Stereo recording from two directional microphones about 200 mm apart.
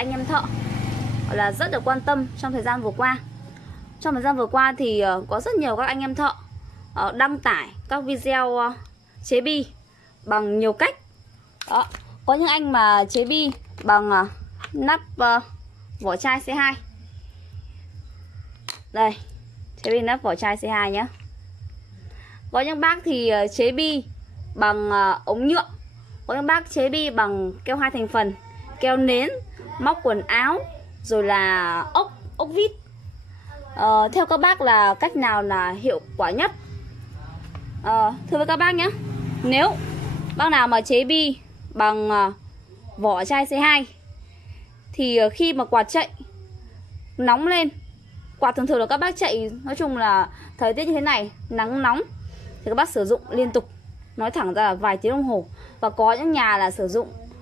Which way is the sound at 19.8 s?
5° left (ahead or behind).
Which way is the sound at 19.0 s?
5° left (ahead or behind).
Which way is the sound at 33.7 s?
15° left (ahead or behind).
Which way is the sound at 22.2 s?
5° left (ahead or behind).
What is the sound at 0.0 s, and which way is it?
Vehicle, 10° left (ahead or behind).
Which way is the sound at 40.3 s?
Centre (ahead or behind).